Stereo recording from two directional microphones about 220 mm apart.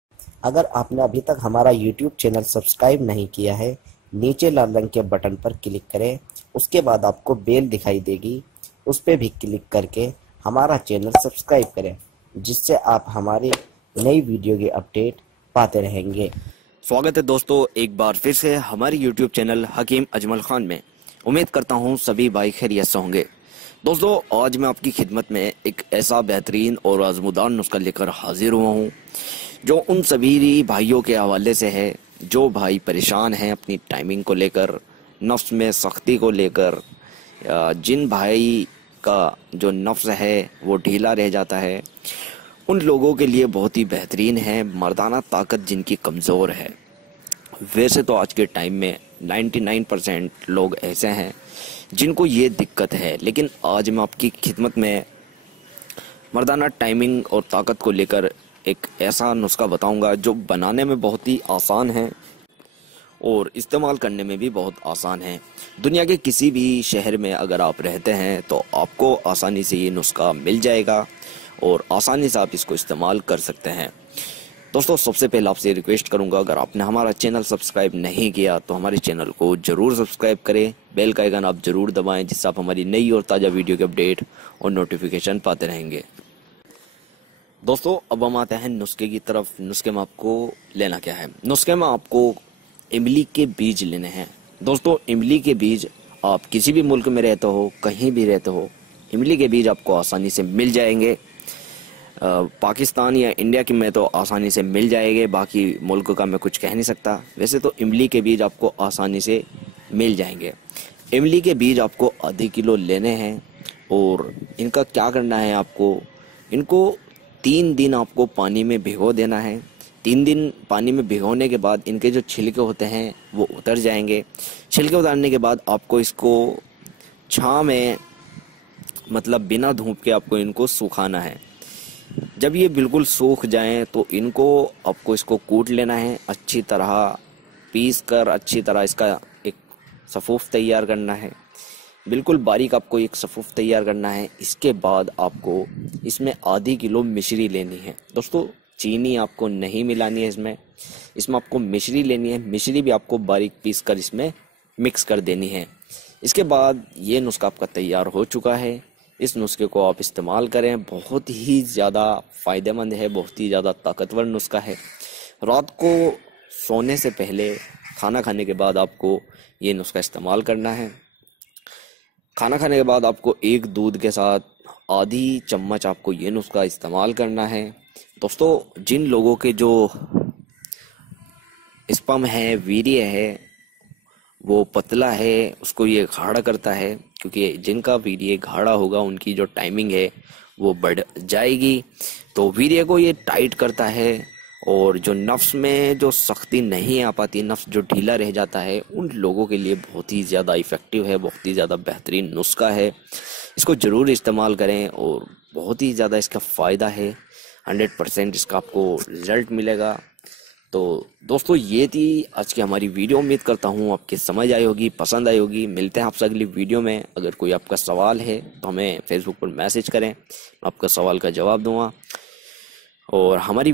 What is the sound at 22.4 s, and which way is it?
Speech, 35° right (ahead or behind).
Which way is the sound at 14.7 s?
25° right (ahead or behind).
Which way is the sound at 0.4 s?
25° right (ahead or behind).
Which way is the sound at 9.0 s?
25° right (ahead or behind).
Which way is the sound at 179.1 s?
40° right (ahead or behind).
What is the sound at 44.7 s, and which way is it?
Speech, 35° right (ahead or behind).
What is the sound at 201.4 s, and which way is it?
Speech, 35° right (ahead or behind).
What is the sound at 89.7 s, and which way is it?
Speech, 35° right (ahead or behind).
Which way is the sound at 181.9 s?
35° right (ahead or behind).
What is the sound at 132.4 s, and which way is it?
A man's voice, 35° right (ahead or behind).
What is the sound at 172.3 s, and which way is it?
Speech, 35° right (ahead or behind).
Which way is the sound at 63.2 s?
35° right (ahead or behind).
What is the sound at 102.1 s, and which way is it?
Speech, 40° right (ahead or behind).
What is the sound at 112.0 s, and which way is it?
A man's voice, 35° right (ahead or behind).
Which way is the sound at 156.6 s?
30° right (ahead or behind).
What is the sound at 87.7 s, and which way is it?
Speech, 30° right (ahead or behind).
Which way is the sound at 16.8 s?
35° right (ahead or behind).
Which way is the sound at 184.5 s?
35° right (ahead or behind).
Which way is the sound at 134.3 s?
35° right (ahead or behind).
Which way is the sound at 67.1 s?
35° right (ahead or behind).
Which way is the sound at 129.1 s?
35° right (ahead or behind).